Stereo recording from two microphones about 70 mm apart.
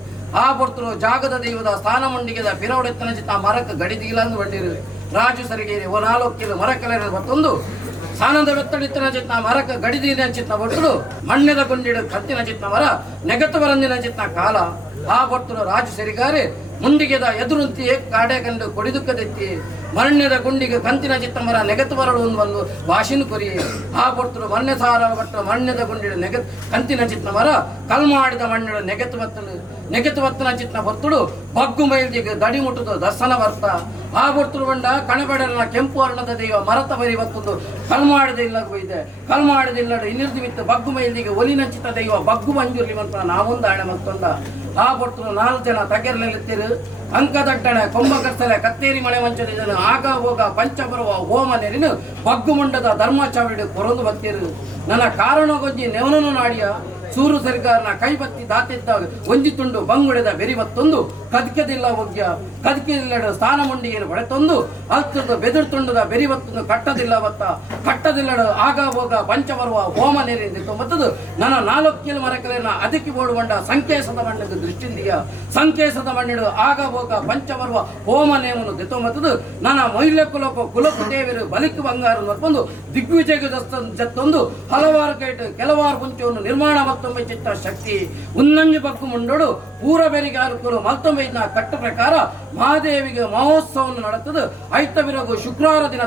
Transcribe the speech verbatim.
ಆ ಬರ್ತರು ಜಾಗದ ದೈವದ ಸ್ಥಾನ ಮಂಡಿಗೆದ ಪಿರವಡೆತ್ತನಜಿ ತಾ ಮರಕ್ಕೆ ಗಡಿದಿಲ್ಲ ಅಂದು ಬಂದಿರು ರಾಜು ಸರಿಗೇರಿ ಓ ನಾಲ್ಕಿಲು ಮರಕಲೆರ ಮತ್ತೊಂದು ಸಾನಂದ ಬೆತ್ತಡಿತ್ತಿನ ಚಿತ್ನ ಮರಕ್ಕೆ ಗಡಿದಿನ ಚಿತ್ನ ಬಟ್ಟಲು ಮಣ್ಣೆದ ಗೊಂಡಿಡು ಕತ್ತಿನ ಚಿತ್ನ ಮರ ನೆಗತ್ತು ಬರಂದಿನ ಚಿತ್ನ ಕಾಲ ಆ ಬರ್ತರು ರಾಜು ಸರಿಗಾರೆ ಮುಂಡಿಗೆದ ಎದುರುಂತಿ ಕಾಡೆ ಕಂಡು ಕೊಡಿದುಕ್ಕದೆತ್ತಿ ಮರಣ್ಯದ ಗುಂಡಿಗೆ ಕಂತಿನ ಚಿತ್ತಮರ ನೆಗತ್ತು ಬರಲು ಬಂದು ವಾಶಿನ ಕೊರಿ ಆ ಬರ್ತರು ಮಣ್ಣೆ ಸಾರ ಬಟ್ಟ ಮಣ್ಣೆದ ಗುಂಡಿಡು ನೆಗತ್ ಕಂತಿನ ಚಿತ್ನ ಮರ ಕಲ್ಮಾಡಿದ ಮಣ್ಣಿಡು ನೆಗೆತ್ತು ಬತ್ತಲು ನೆಗೆತ್ತು ಬತ್ತನ ಚಿತ್ನ ಬರ್ತುಡು ಬಗ್ಗು ಮೈಲ್ದಿಗೆ ದಡಿ ಮುಟ್ಟುದು ದರ್ಶನ ಬರ್ತ ಆ ಬರ್ತರು ಬಂಡ ಕಣಬೆಡಲಿನ ಕೆಂಪು ವರ್ಣದ ದೈವ ಮರತ ಬರಿ ಬತ್ತುದು ಕಲ್ಮಾಡಿದ ಇಲ್ಲ ಬೈದೆ ಕಲ್ಮಾಡಿದ ಇಲ್ಲ ಇನ್ನಿರ್ದು ಬಿತ್ತು ಬಗ್ಗು ಮೈಲ್ದಿಗೆ ಒಲಿನ ಚಿತ್ತ ದೈವ ಬಗ್ಗು ಮಂಜುರ್ಲಿ ಮಂತ್ರ ನಾವೊಂದು ಆಣೆ ಮತ್ತೊಂಡ ಆ ಬರ್ತರು ನಾಲ್ಕು ಜನ ತಗೆರ್ಲೆತ್ತಿರು ಅಂಕದಟ್ಟಣೆ ಕೊಂಬ ಕತ್ತಲೆ ಕತ್ತೇರಿ ಮಳೆ ಮಂಚದಿದನು ಆಗ ಹೋಗ ಪಂಚಪರ್ವ ಹೋಮ ನೆರಿನು ಬಗ್ಗು ಮುಂಡದ ಧರ್ಮ ಚಾವಿಡು ಕೊರೊಂದು ಬತ್ತಿರು ನನ್ನ ಕಾರಣಗೊಜ್ಜಿ ನೆವನನು ನಾಡಿಯ ಸೂರು ಸರ್ಕಾರನ ಕೈ ಬತ್ತಿ ದಾತಿದ್ದ ಒಂಜಿ ತುಂಡು ಬಂಗುಡೆದ ಬೆರಿ ಬತ್ತೊಂದು ಕದ್ಕೆದಿಲ್ಲ ಒಗ್ಯ ಕದ್ಕೆದಿಲ್ಲ ಸ್ಥಾನ ಮುಂಡಿಗೆಯನ್ನು ಹೊಳೆತೊಂದು ಅಲ್ತದ ಬೆದರು ತುಂಡದ ಬೆರಿ ಬತ್ತೊಂದು ಕಟ್ಟದಿಲ್ಲ ಬತ್ತ ಕಟ್ಟದಿಲ್ಲ ಆಗ ಹೋಗ ಪಂಚಪರ್ವ ಹೋಮ ನೆರೆದಿತ್ತು ಮತ್ತದು ನನ್ನ ನಾಲ್ಕು ಮರಕಲೆನ ಅದಕ್ಕೆ ಬೋಡು ಬಂಡ ಸಂಕೇಶದ ಮಣ್ಣದ ದೃಷ್ಟಿಂದಿಯ ಸಂಕೇಶದ ಮಣ್ಣಿಡು ಆಗ ಹೋಗ ಪಂಚಪರ್ವ ಹೋಮ ನೇಮನು ದೆತ್ತೋ ಮತ್ತದು ನನ್ನ ಮೈಲ್ಯ ಕುಲಕ ಕುಲಕು ದೇವರು ಬಲಿಕ್ ಬಂಗಾರ ಮತ್ತೊಂದು ದಿಗ್ವಿಜಯ ಜತ್ತೊಂದು ಹಲವಾರು ಕೈಟ್ ಕೆಲವಾರು ಪುಂಚವನ್ನು ನಿರ್ಮಾಣ ಮತ್ತೊಂಬೈ ಚಿತ್ತ ಶಕ್ತಿ ಉನ್ನಂಜು ಬಕ್ಕು ಮುಂಡೋಡು ಪೂರ ಬೆರಿಗಾರು ಮತ್ತೊಂಬೈನ ಕಟ್ಟ ಪ್ರಕಾರ ಮಹಾದೇವಿಗೆ ಮಹೋತ್ಸವವನ್ನು ನಡೆತದು ಐತ ಬಿರಗು ಶುಕ್ರವಾರ ದಿನ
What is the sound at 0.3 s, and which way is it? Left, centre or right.
A man's voice, centre.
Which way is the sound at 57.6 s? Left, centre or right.
Right.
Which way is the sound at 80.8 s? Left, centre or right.
Right.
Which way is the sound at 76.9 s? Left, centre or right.
Right.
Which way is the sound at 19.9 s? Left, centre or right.
Centre.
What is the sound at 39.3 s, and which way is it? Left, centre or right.
A man's voice, right.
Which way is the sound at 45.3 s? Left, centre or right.
Right.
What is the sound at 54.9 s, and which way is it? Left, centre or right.
A man's voice, right.